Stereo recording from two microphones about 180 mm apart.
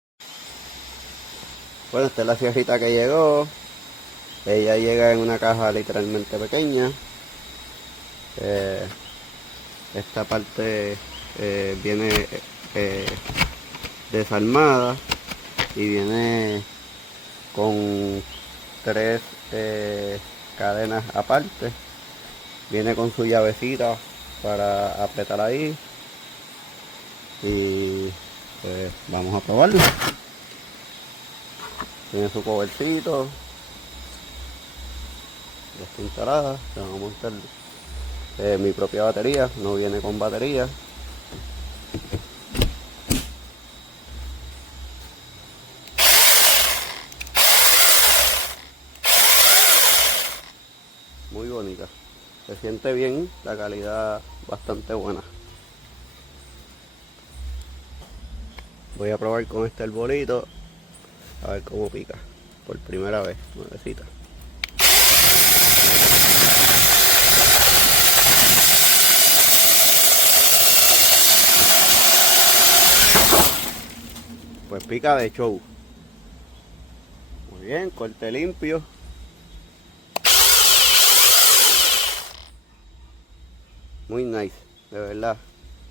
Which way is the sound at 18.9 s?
5° right (ahead or behind).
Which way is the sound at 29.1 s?
50° right (ahead or behind).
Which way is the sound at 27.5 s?
20° right (ahead or behind).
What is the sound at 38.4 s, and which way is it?
Speech, 15° right (ahead or behind).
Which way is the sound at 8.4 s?
15° right (ahead or behind).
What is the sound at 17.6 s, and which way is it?
Speech, 20° right (ahead or behind).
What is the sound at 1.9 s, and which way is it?
Speech, 20° right (ahead or behind).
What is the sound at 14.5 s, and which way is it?
Speech, 5° right (ahead or behind).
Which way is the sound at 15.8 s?
20° right (ahead or behind).